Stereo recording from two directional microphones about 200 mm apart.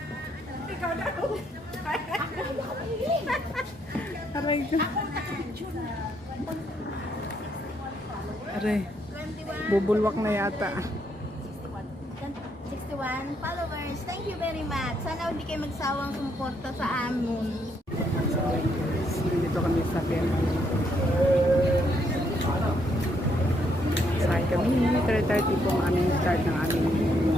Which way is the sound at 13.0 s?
10° right (ahead or behind).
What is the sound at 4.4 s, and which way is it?
A woman's voice, 25° left (ahead or behind).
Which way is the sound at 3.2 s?
Centre (ahead or behind).